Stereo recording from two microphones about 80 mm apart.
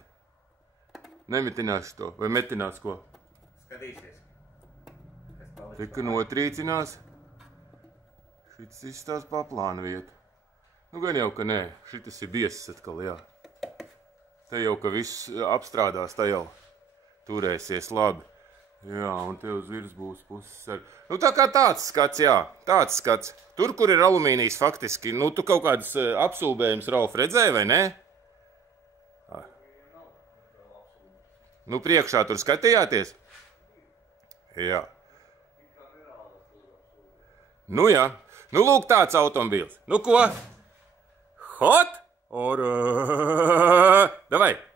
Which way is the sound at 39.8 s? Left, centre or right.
Centre.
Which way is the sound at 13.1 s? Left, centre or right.
Centre.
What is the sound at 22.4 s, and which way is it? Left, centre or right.
Speech, right.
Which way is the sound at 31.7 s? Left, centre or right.
Right.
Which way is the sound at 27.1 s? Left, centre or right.
Right.